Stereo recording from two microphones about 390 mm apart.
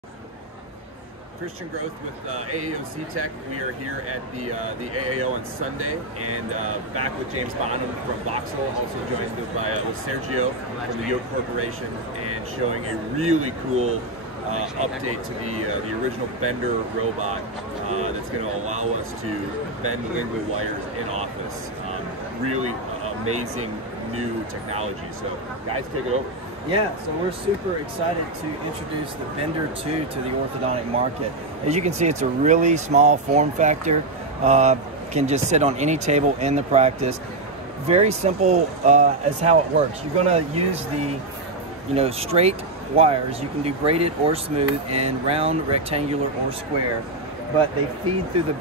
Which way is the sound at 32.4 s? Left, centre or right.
Centre.